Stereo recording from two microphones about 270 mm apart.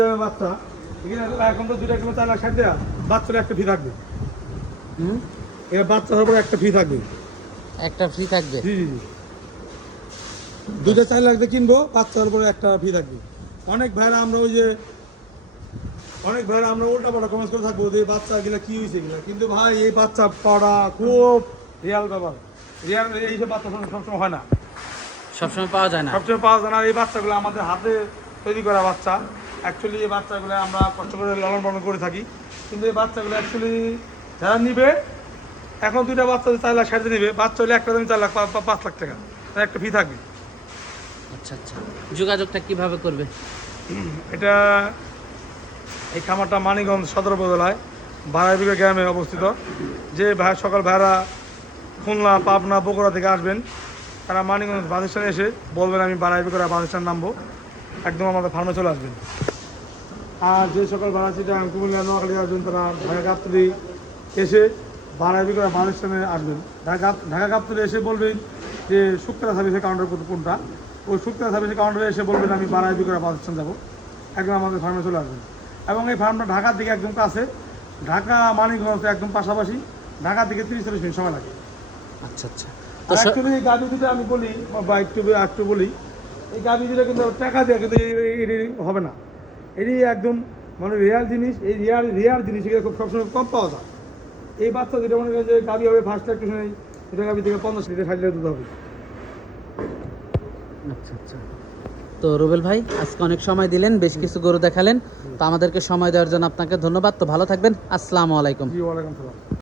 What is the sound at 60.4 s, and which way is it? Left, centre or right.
Speech, centre.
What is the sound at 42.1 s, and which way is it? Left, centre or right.
A man's voice, centre.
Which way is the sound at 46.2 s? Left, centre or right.
Centre.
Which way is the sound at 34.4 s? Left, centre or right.
Centre.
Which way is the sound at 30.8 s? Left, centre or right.
Centre.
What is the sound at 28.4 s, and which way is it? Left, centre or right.
A man's voice, centre.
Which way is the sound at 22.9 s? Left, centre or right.
Centre.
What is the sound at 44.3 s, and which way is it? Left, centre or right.
A man's voice, centre.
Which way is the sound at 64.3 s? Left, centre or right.
Centre.